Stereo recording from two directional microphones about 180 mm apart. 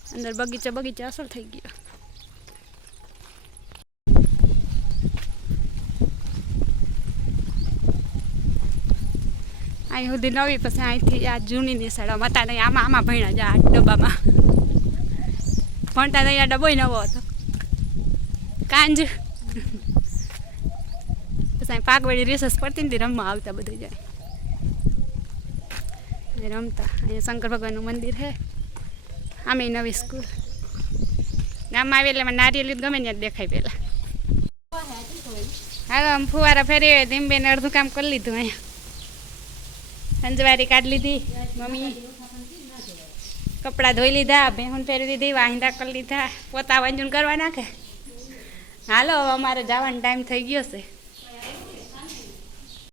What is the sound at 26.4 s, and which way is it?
Speech, 10° left (ahead or behind).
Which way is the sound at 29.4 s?
10° left (ahead or behind).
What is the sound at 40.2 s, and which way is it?
Speech, 10° left (ahead or behind).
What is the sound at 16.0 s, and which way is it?
Speech, 10° left (ahead or behind).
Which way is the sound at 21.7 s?
5° left (ahead or behind).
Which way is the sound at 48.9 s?
15° left (ahead or behind).